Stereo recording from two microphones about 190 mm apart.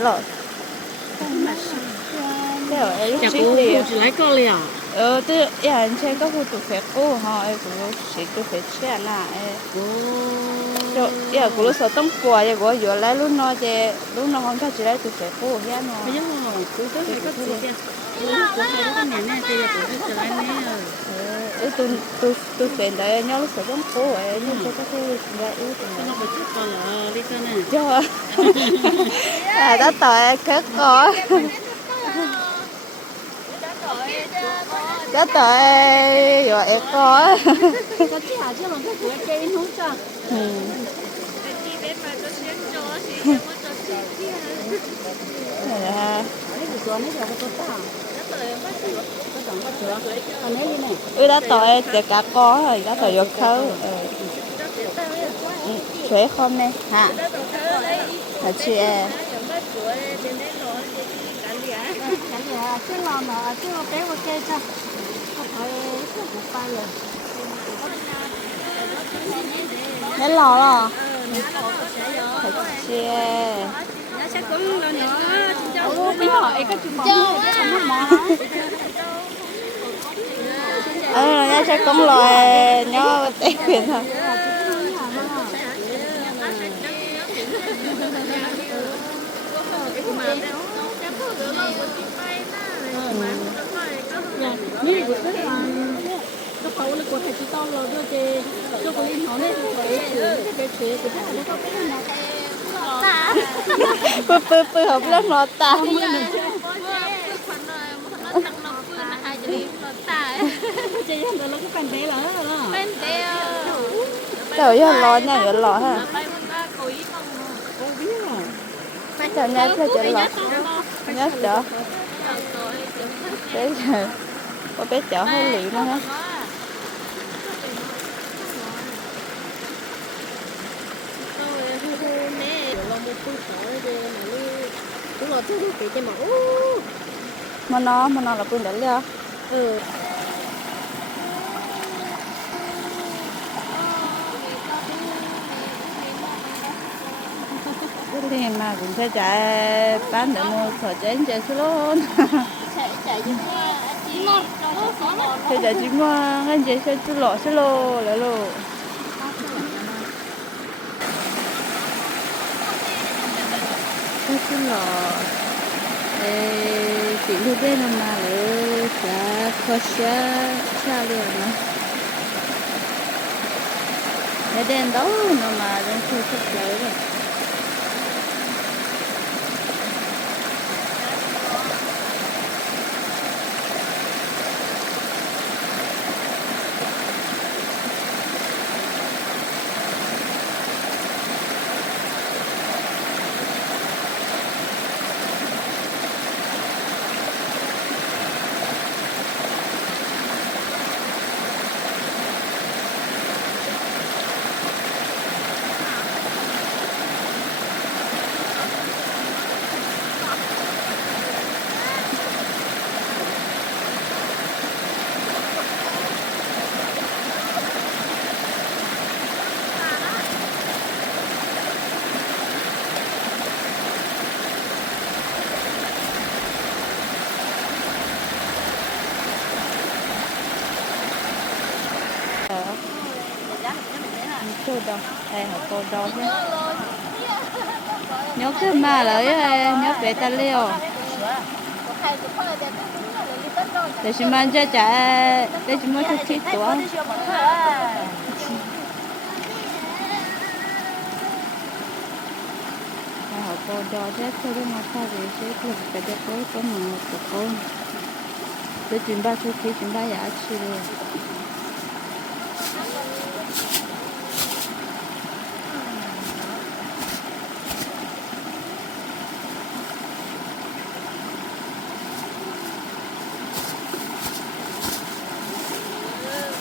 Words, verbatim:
了。Theo ấy chỉ thì lấy cơ liền. Ờ, từ anh chơi các khu tụ phép cô ha, em cũng lúc chỉ tụ phép chơi na em. Cho em cũng lúc sợ tông quà, em cũng vừa lấy lúc nó chơi, lúc nó không thấy chỉ lấy tụ phép cô hết nó. Bây giờ mà cứ tới thì có gì kia, lúc lúc này lúc này nè thì cũng chỉ lấy nè. Ờ, tụ tụ tụ phép đấy nhau lúc sợ tông cô em, nhưng cho các khu lại ít. Nó phải chút con là đi con nè. Cho. À, đã tỏi khớt có. Đó tới rồi em có. Có chứ hả chứ mà cái của chơi không cho. Ừ. Này ha. Cái của con này là có tốt à? Ừ, đã tới để cả có rồi, đã tới được khâu. Xuế không nè, hả? Hả chị em? Chứ lo mà chứ lo bé ok cho không phải một ba lần nó lò rồi thật xe nó sẽ cũng lo nữa ủa bây giờ cái chụp bóng nó mỏ ờ nó sẽ cũng lo nhớ té quyền thôiนี่ก็คือก็เขาเลยกดให้ที่ต้องเราด้วยเจก็คนลิ้นเขาเนี่ยเขาเฉยเฉยแต่ถ้าเขาไม่ได้นะตาปื้อปื้อปื้อเขาเรื่องรอตามือหนึ่งคนเลยคนนั้นตั้งน้องปืนนะคะจะรีบรอตาเจ๊ยังเราก็เป็นเด้เหรอเป็นเด้เดี๋ยวยังร้อนเนี่ยยังร้อนฮะเดี๋ยวนี้เพื่อจะร้อนnhất đó đấy giờ có bé chở hơi lị nữa hả mà nó mà nó là bún đá leo ừ thì mà cũng sẽ chạy bán để mua sò chén chạy xuống luôn chạy chạy chỉ mua anh chạy sẽ chút lọ sẽ lô lại lô chút lọ chỉ như bên mà ở cả khó xa xa luôn nữa cái đèn đó nó mà đang thu sắp lấy rồi cô đo, đây là cô đo chứ. Nhớ cái mà lấy nhớ về ta liều. Để chúng mình cho trả, để chúng mình thích thích quá. Đây là cô đo chứ, thôi đó mà sao thì sẽ được cái cho cô có một cái con. Để chúng ta thích thích chúng ta giả chi rồi.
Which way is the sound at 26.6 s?
90° left.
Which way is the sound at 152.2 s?
Centre (ahead or behind).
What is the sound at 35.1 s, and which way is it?
Speech, 20° left (ahead or behind).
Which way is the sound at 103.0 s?
10° left (ahead or behind).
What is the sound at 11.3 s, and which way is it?
Speech, 35° left (ahead or behind).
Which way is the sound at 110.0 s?
Centre (ahead or behind).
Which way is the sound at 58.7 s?
40° left (ahead or behind).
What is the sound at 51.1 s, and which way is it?
Speech, 35° left (ahead or behind).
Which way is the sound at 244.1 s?
5° left (ahead or behind).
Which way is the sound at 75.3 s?
65° left (ahead or behind).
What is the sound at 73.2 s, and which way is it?
Speech, centre (ahead or behind).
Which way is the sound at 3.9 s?
80° left.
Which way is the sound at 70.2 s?
20° left (ahead or behind).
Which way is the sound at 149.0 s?
10° left (ahead or behind).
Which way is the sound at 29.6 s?
20° left (ahead or behind).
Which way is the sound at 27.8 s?
25° left (ahead or behind).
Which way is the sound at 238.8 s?
Centre (ahead or behind).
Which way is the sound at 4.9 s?
30° left (ahead or behind).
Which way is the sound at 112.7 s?
Centre (ahead or behind).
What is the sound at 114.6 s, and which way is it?
Speech, 5° left (ahead or behind).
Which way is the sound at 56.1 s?
35° left (ahead or behind).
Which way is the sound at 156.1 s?
10° left (ahead or behind).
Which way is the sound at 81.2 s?
10° left (ahead or behind).